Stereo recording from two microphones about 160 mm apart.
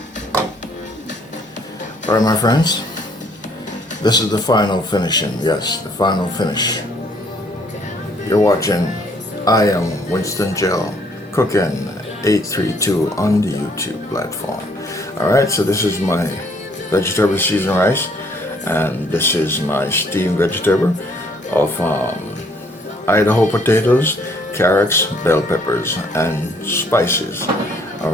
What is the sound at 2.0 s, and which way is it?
Speech, 25° left (ahead or behind).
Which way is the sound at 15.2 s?
20° left (ahead or behind).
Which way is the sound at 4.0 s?
25° left (ahead or behind).